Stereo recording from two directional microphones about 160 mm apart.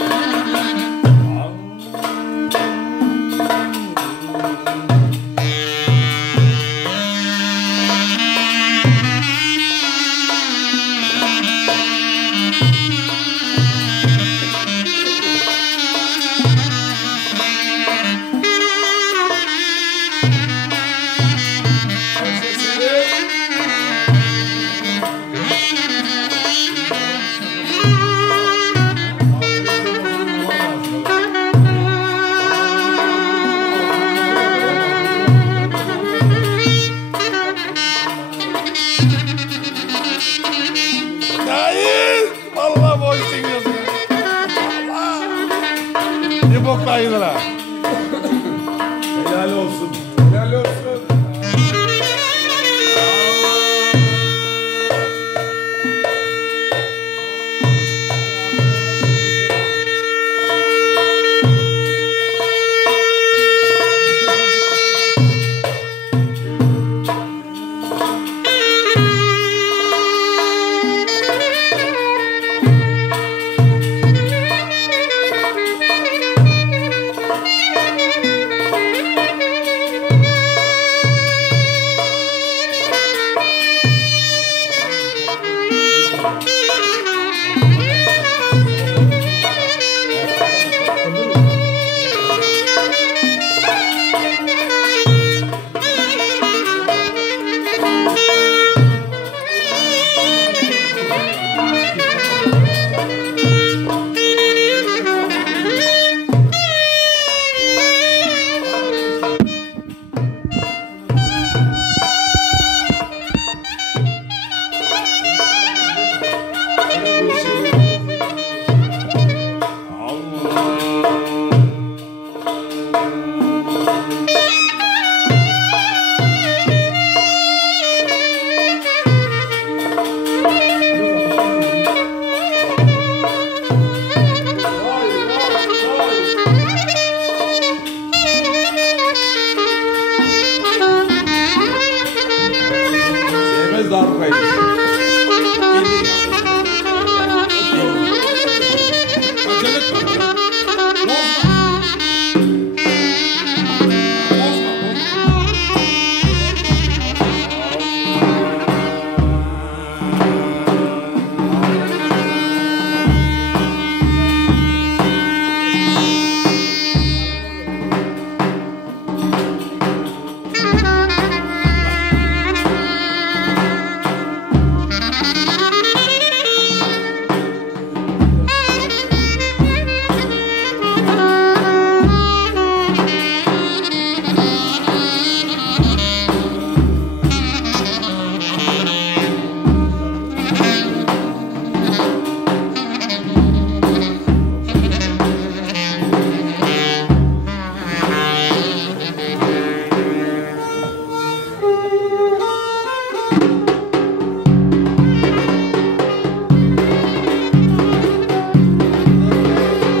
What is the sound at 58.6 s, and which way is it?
Music, 5° left (ahead or behind).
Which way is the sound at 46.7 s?
10° left (ahead or behind).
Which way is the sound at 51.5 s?
5° left (ahead or behind).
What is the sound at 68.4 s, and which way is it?
Clarinet, 10° left (ahead or behind).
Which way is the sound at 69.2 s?
15° left (ahead or behind).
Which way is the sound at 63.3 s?
5° left (ahead or behind).